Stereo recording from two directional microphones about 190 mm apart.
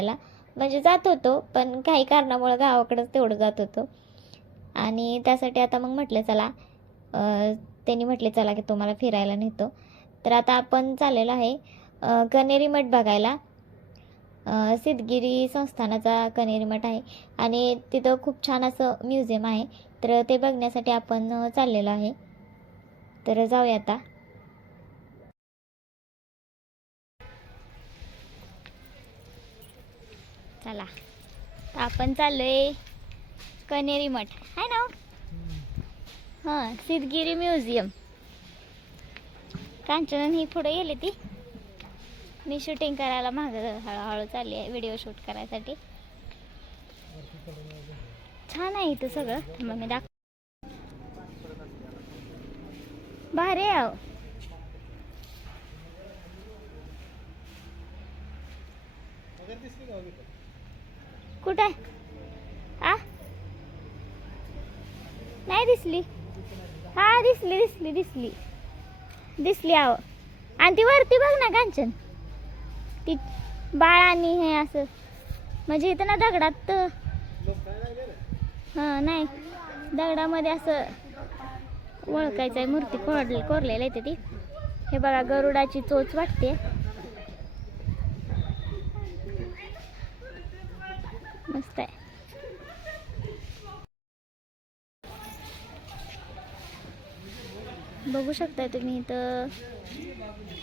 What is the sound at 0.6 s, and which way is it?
A woman's voice, 30° right (ahead or behind).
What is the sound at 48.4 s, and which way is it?
Speech, 15° left (ahead or behind).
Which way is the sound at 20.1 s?
30° right (ahead or behind).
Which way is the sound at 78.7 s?
5° right (ahead or behind).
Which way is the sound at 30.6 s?
Centre (ahead or behind).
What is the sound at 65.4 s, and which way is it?
Speech, centre (ahead or behind).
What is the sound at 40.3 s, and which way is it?
A woman's voice, centre (ahead or behind).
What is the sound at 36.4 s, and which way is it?
Speech, 15° left (ahead or behind).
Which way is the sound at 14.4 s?
35° right (ahead or behind).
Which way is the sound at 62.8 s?
Centre (ahead or behind).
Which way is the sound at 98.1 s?
Centre (ahead or behind).